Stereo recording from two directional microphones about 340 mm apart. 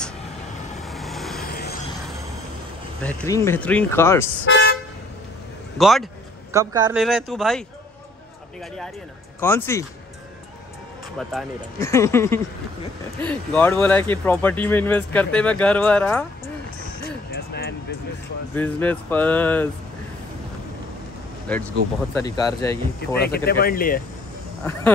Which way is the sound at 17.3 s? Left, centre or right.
Left.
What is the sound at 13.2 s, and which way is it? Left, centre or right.
Speech, centre.